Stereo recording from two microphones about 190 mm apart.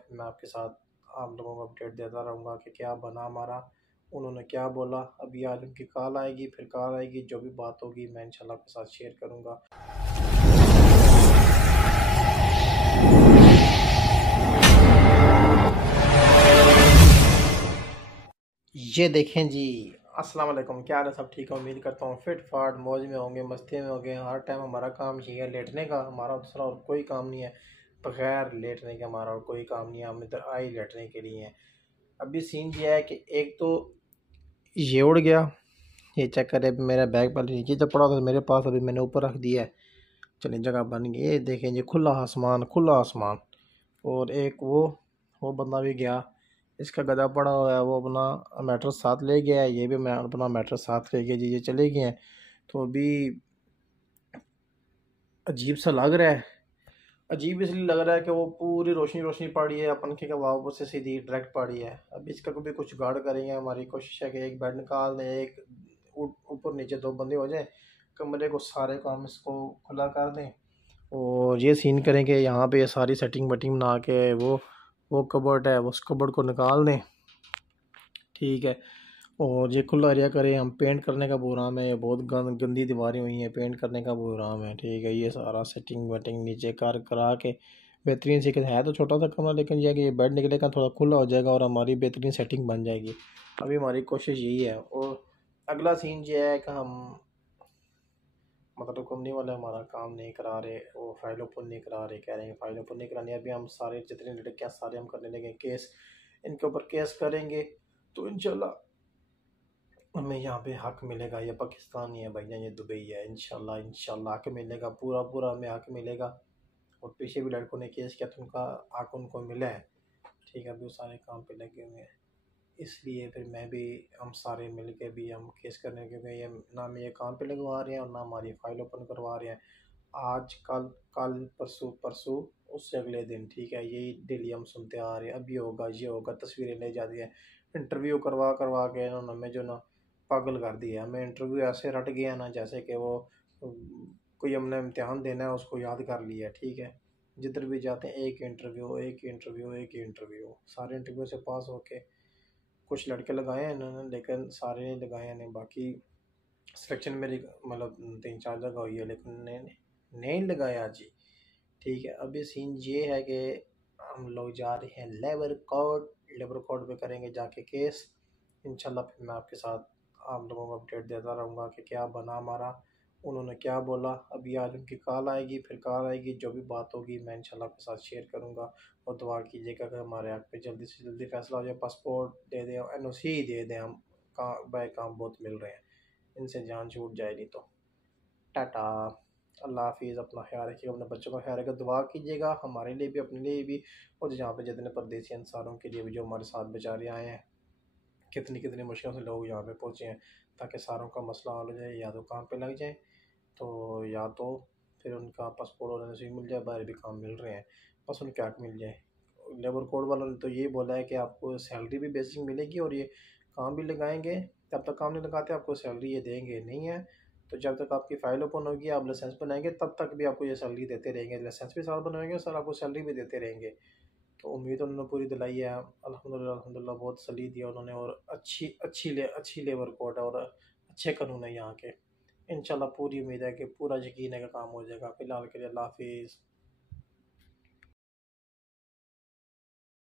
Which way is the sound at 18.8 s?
Centre (ahead or behind).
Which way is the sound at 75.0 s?
15° left (ahead or behind).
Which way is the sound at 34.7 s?
Centre (ahead or behind).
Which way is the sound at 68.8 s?
30° left (ahead or behind).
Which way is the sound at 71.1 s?
10° right (ahead or behind).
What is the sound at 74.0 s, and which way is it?
Speech, 15° right (ahead or behind).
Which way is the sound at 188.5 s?
5° right (ahead or behind).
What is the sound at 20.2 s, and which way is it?
Speech, 5° right (ahead or behind).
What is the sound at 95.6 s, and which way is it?
Speech, 10° right (ahead or behind).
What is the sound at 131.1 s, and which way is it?
Speech, 5° right (ahead or behind).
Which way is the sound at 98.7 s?
10° right (ahead or behind).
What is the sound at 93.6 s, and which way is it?
Speech, 10° right (ahead or behind).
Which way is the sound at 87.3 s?
40° left (ahead or behind).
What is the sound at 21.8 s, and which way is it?
Speech, centre (ahead or behind).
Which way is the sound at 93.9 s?
25° right (ahead or behind).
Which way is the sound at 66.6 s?
10° right (ahead or behind).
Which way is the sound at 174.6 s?
5° right (ahead or behind).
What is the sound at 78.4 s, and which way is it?
Speech, 30° left (ahead or behind).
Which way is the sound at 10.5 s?
Centre (ahead or behind).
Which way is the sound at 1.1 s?
5° right (ahead or behind).